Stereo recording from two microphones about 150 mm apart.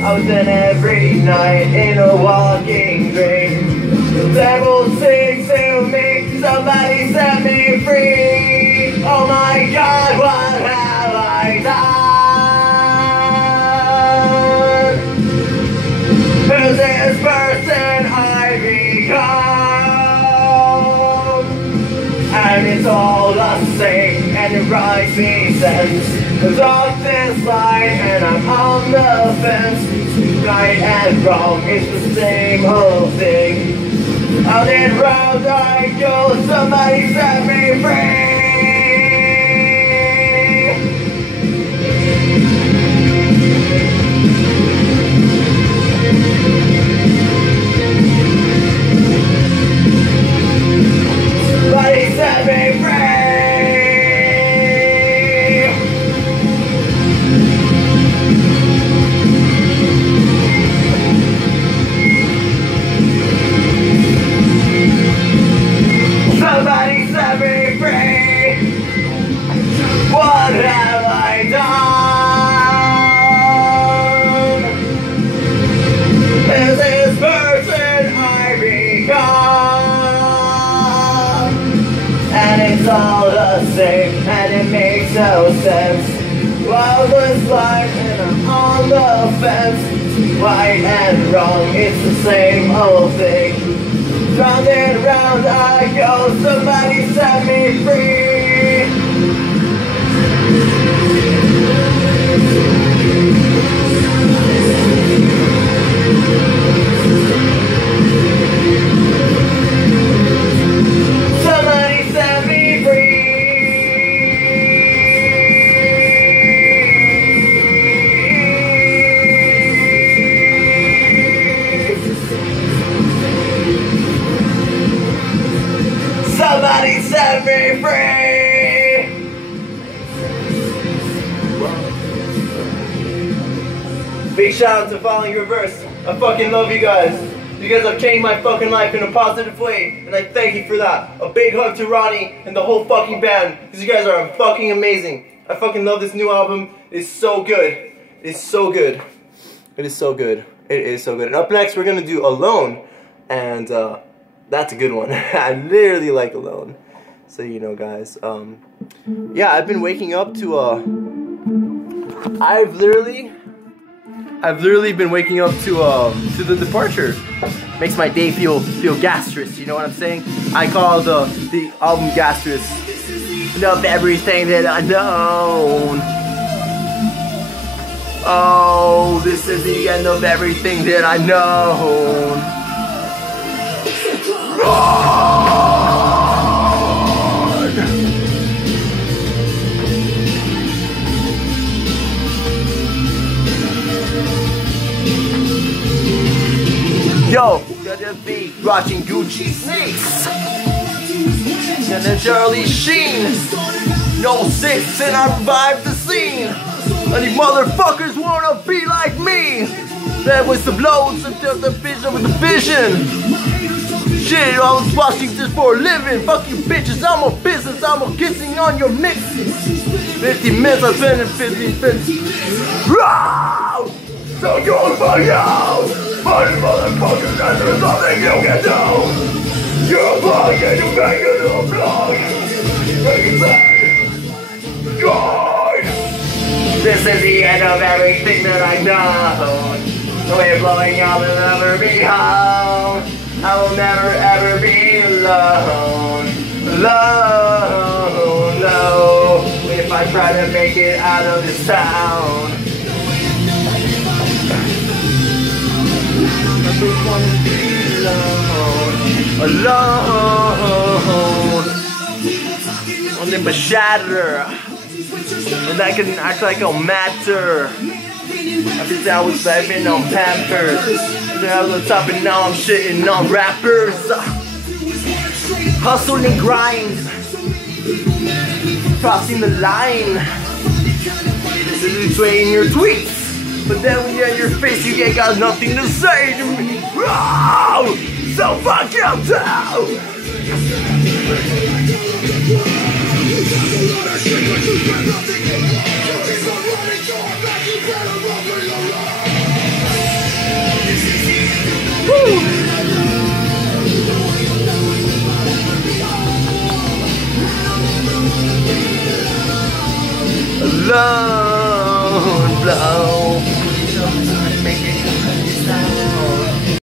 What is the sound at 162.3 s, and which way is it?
Speech, 35° left (ahead or behind).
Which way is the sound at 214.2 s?
5° left (ahead or behind).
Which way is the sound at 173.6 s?
15° left (ahead or behind).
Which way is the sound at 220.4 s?
Centre (ahead or behind).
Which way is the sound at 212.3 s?
5° left (ahead or behind).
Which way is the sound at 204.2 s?
Centre (ahead or behind).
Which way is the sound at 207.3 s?
10° left (ahead or behind).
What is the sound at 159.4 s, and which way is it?
Speech, 25° left (ahead or behind).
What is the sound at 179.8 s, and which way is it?
Speech, 5° left (ahead or behind).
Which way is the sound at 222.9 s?
10° left (ahead or behind).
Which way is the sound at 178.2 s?
5° left (ahead or behind).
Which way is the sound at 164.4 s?
Centre (ahead or behind).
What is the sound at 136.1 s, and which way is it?
A man's voice, 15° left (ahead or behind).